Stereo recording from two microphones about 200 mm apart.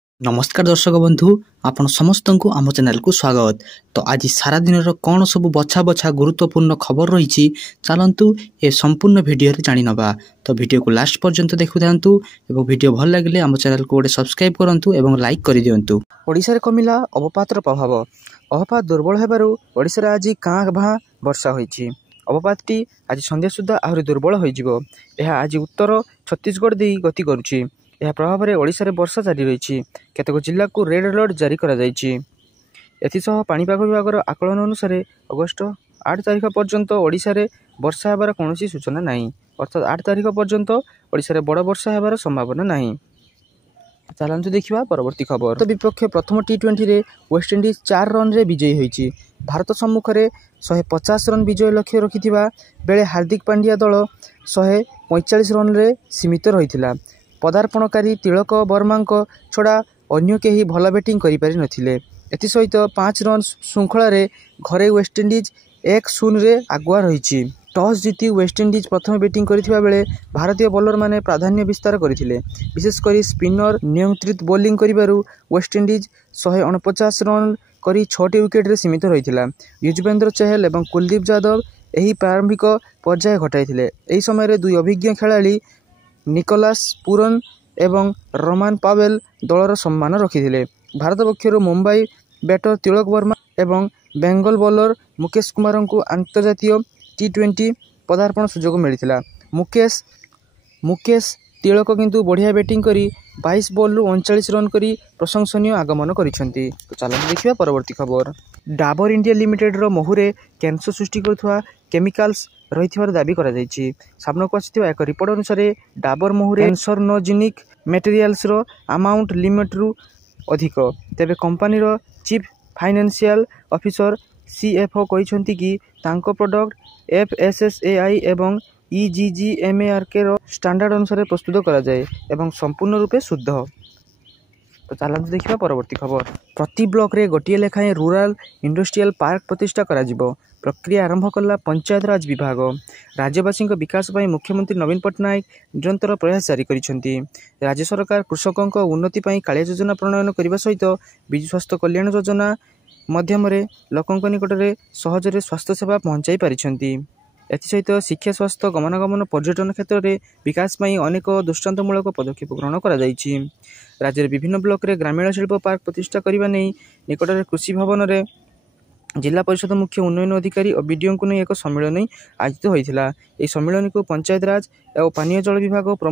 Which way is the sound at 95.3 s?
5° left (ahead or behind).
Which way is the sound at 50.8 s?
10° left (ahead or behind).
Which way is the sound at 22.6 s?
Centre (ahead or behind).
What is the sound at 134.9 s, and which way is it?
Speech, 5° left (ahead or behind).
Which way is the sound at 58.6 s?
10° right (ahead or behind).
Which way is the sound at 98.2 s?
10° right (ahead or behind).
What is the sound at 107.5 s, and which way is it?
Speech, 5° right (ahead or behind).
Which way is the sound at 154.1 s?
5° right (ahead or behind).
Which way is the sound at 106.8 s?
10° left (ahead or behind).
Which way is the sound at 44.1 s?
Centre (ahead or behind).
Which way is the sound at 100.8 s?
15° right (ahead or behind).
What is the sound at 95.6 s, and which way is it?
Speech, 10° right (ahead or behind).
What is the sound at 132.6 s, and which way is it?
Speech, 5° right (ahead or behind).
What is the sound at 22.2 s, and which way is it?
Speech, 10° right (ahead or behind).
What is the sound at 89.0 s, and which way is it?
Speech, 15° right (ahead or behind).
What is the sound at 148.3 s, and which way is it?
Speech, 5° right (ahead or behind).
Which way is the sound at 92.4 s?
Centre (ahead or behind).